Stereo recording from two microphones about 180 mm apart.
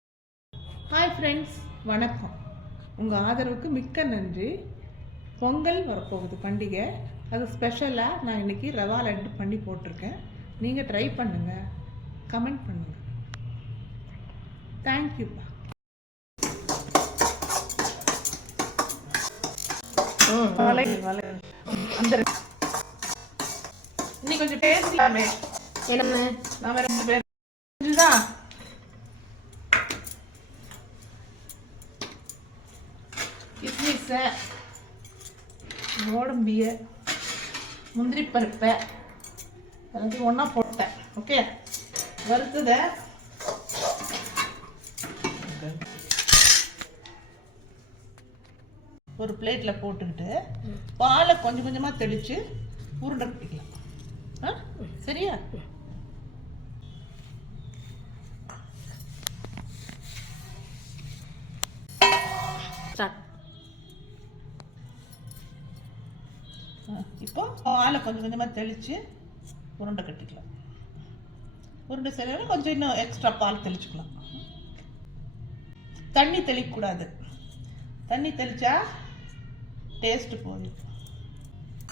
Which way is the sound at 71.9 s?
45° right (ahead or behind).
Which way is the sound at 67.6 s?
45° right (ahead or behind).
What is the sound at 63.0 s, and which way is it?
Speech, 10° left (ahead or behind).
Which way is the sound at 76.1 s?
40° right (ahead or behind).